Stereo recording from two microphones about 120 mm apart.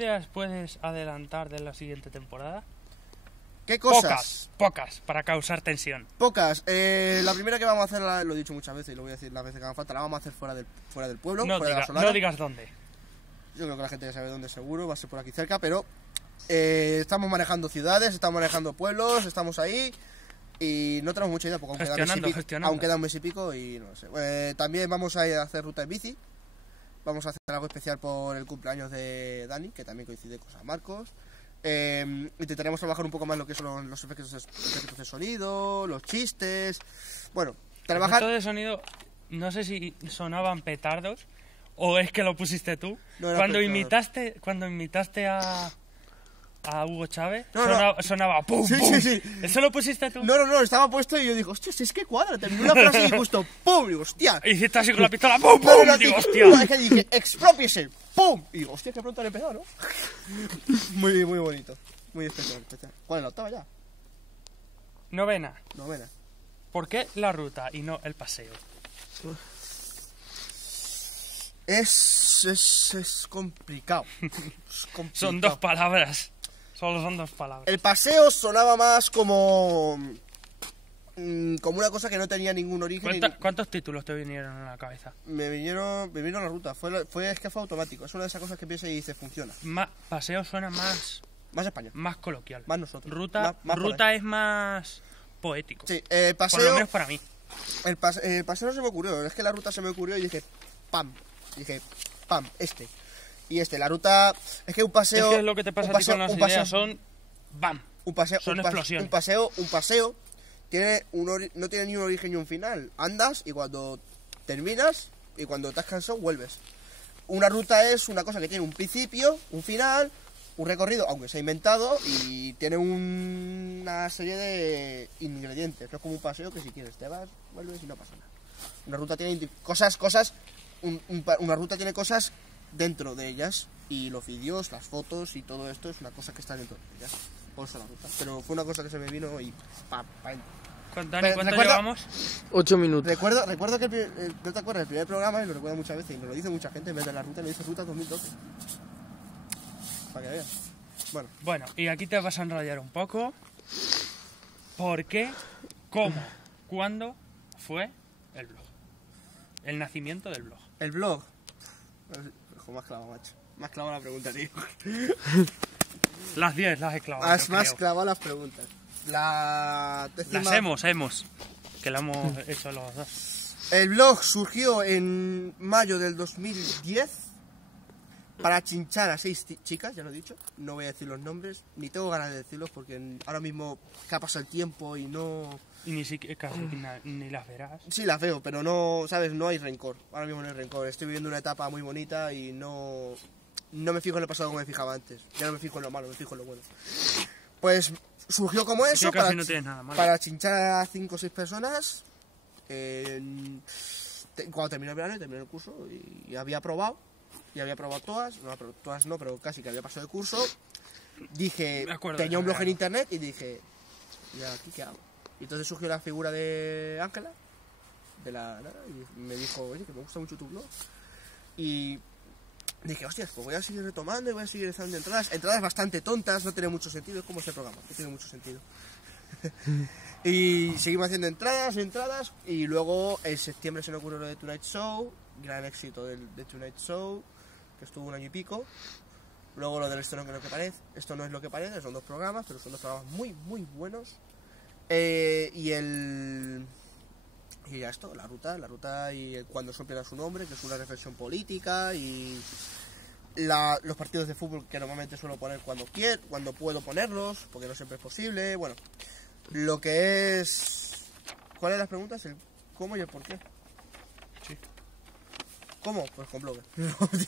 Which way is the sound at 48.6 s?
20° right (ahead or behind).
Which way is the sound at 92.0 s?
Centre (ahead or behind).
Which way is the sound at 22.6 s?
25° right (ahead or behind).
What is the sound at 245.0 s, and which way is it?
Speech, 25° right (ahead or behind).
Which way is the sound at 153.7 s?
20° left (ahead or behind).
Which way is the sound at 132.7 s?
30° right (ahead or behind).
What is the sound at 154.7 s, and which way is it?
Speech, 5° right (ahead or behind).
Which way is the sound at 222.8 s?
25° right (ahead or behind).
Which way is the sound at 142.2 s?
15° left (ahead or behind).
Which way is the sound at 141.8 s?
Centre (ahead or behind).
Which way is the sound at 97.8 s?
30° right (ahead or behind).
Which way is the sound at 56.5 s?
25° right (ahead or behind).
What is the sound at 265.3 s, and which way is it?
Power windows, 10° right (ahead or behind).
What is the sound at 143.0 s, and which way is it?
Speech, 25° right (ahead or behind).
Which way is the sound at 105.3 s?
10° left (ahead or behind).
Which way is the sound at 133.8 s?
25° right (ahead or behind).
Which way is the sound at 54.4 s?
5° left (ahead or behind).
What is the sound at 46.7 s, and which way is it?
Speech, centre (ahead or behind).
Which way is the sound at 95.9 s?
30° right (ahead or behind).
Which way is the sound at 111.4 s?
30° right (ahead or behind).